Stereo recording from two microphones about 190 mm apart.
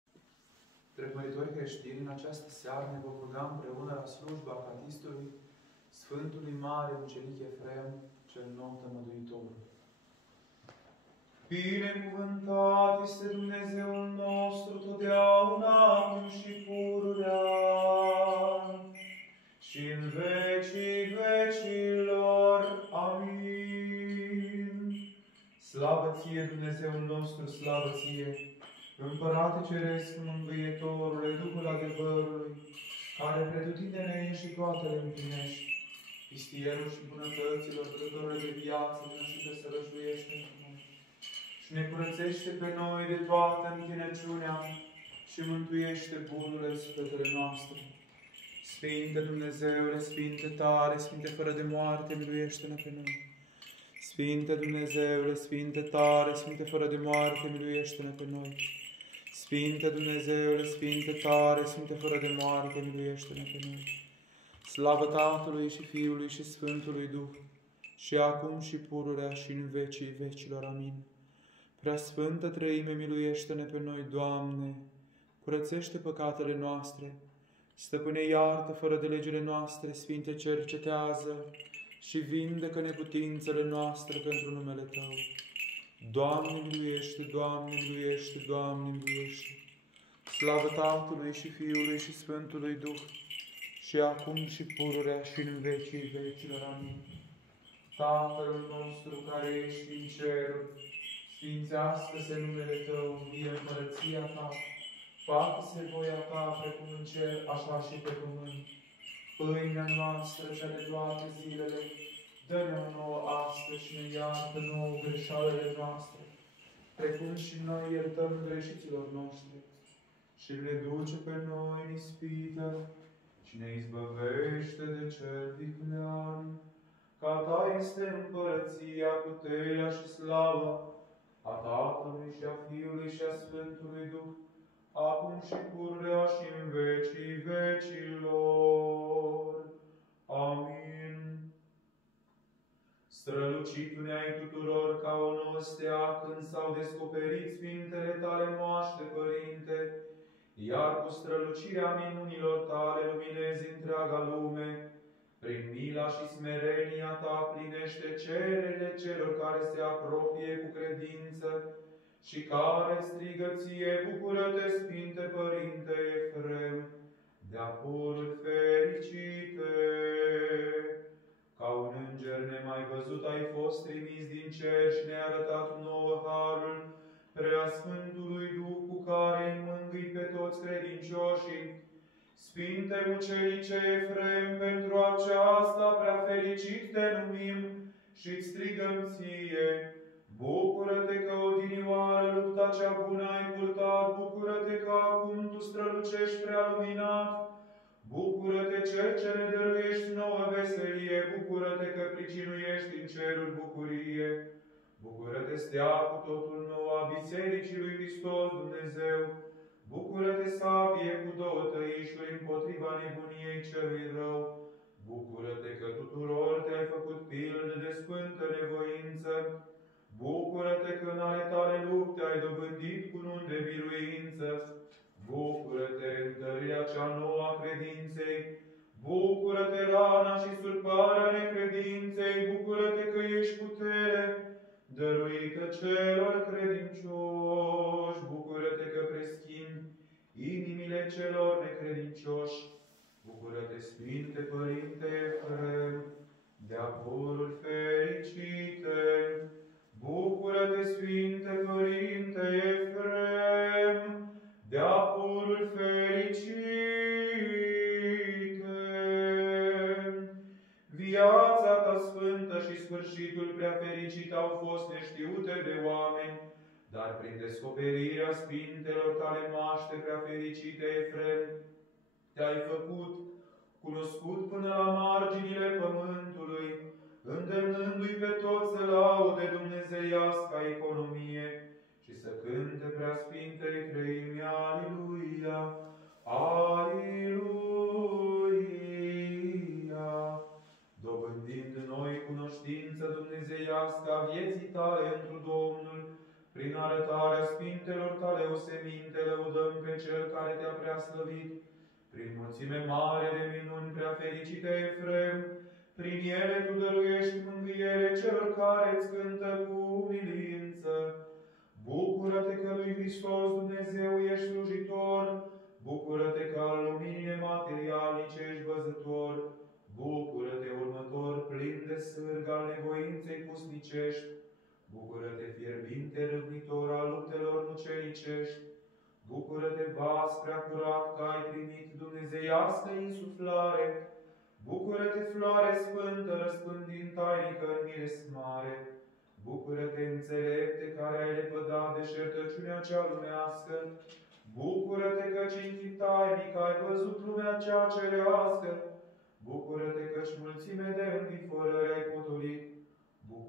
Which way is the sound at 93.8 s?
20° left (ahead or behind).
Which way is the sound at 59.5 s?
40° right (ahead or behind).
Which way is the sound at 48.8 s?
65° right (ahead or behind).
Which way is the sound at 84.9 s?
10° right (ahead or behind).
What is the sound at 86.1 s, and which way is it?
A man's voice, 35° right (ahead or behind).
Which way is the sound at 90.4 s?
25° right (ahead or behind).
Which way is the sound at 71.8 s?
35° right (ahead or behind).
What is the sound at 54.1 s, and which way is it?
Speech, 35° right (ahead or behind).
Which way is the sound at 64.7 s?
30° right (ahead or behind).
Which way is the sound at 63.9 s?
10° right (ahead or behind).